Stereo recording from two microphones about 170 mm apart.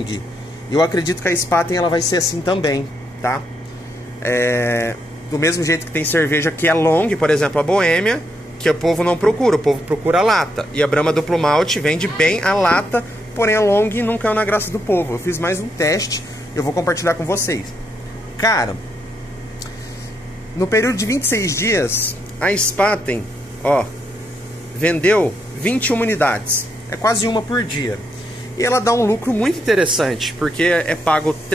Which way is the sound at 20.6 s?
15° left (ahead or behind).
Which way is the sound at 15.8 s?
20° left (ahead or behind).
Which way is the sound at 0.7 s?
25° left (ahead or behind).